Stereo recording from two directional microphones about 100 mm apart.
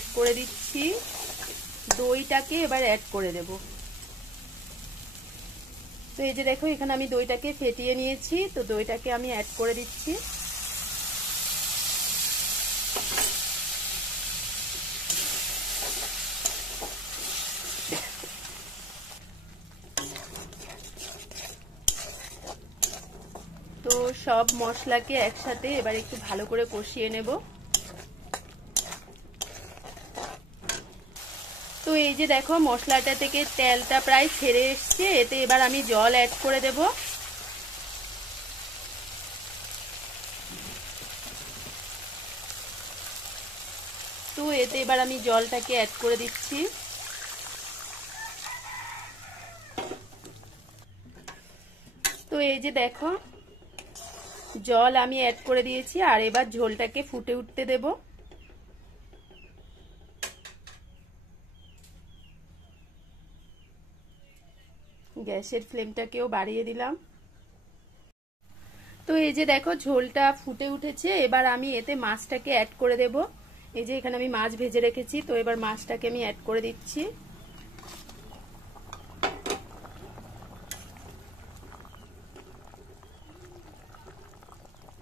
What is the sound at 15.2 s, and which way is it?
Frying, centre (ahead or behind).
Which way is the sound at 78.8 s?
30° left (ahead or behind).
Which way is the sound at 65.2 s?
30° right (ahead or behind).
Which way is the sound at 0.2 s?
15° right (ahead or behind).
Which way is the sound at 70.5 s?
50° right (ahead or behind).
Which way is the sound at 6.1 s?
25° right (ahead or behind).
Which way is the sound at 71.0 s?
30° right (ahead or behind).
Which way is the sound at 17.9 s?
10° right (ahead or behind).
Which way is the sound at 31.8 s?
20° right (ahead or behind).